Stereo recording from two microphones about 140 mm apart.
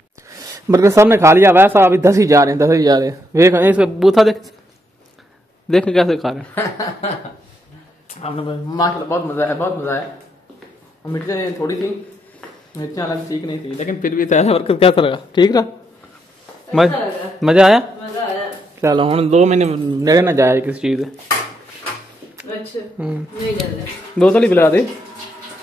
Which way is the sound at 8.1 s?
45° left (ahead or behind).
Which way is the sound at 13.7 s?
80° left.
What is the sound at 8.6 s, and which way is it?
Speech, 25° left (ahead or behind).